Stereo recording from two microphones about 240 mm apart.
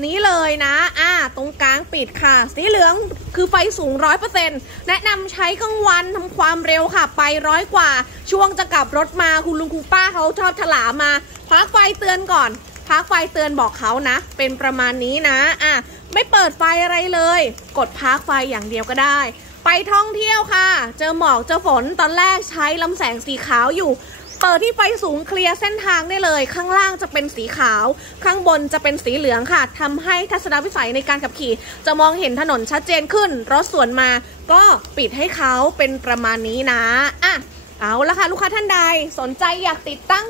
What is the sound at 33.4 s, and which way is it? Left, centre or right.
Speech, left.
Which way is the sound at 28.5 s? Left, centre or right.
Left.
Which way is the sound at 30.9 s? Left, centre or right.
Centre.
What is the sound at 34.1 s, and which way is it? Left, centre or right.
A woman's voice, left.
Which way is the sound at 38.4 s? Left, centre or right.
Left.